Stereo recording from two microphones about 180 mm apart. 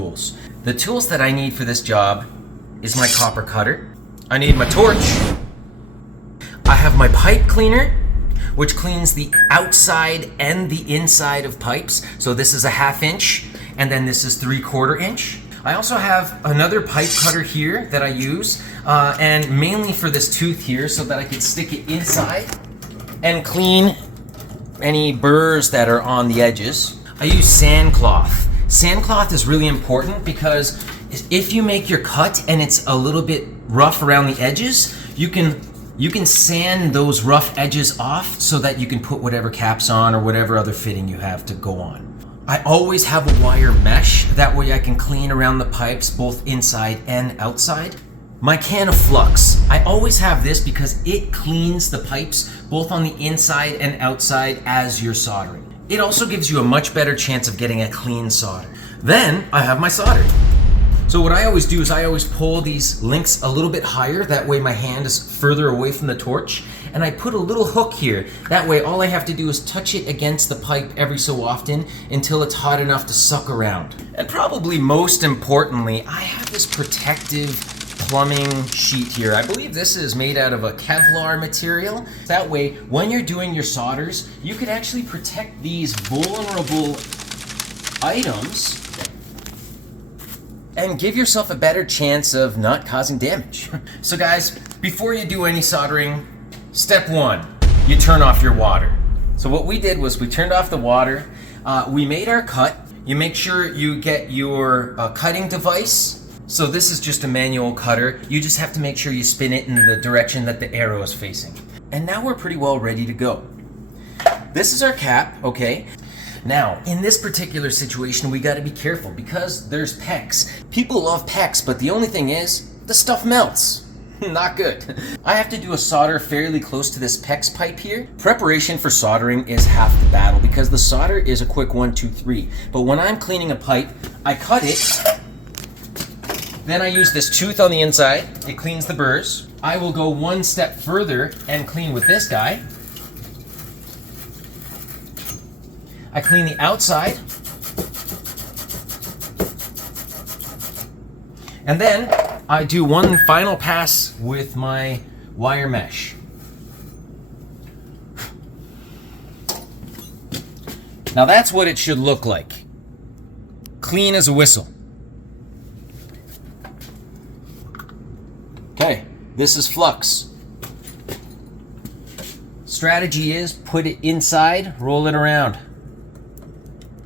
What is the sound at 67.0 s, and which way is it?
Speech, 15° right (ahead or behind).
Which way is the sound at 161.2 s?
40° right (ahead or behind).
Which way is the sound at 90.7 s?
25° right (ahead or behind).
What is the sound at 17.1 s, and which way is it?
Speech, centre (ahead or behind).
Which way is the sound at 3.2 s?
10° right (ahead or behind).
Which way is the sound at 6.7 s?
10° right (ahead or behind).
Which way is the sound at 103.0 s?
10° right (ahead or behind).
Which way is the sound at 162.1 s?
75° right (ahead or behind).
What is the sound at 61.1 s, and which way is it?
Speech, 15° right (ahead or behind).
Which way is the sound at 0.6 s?
5° right (ahead or behind).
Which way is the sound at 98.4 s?
15° right (ahead or behind).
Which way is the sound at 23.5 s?
30° left (ahead or behind).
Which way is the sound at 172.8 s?
20° left (ahead or behind).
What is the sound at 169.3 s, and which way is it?
Speech, 30° right (ahead or behind).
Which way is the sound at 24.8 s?
5° left (ahead or behind).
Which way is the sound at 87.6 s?
Centre (ahead or behind).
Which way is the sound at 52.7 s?
5° right (ahead or behind).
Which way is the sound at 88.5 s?
Centre (ahead or behind).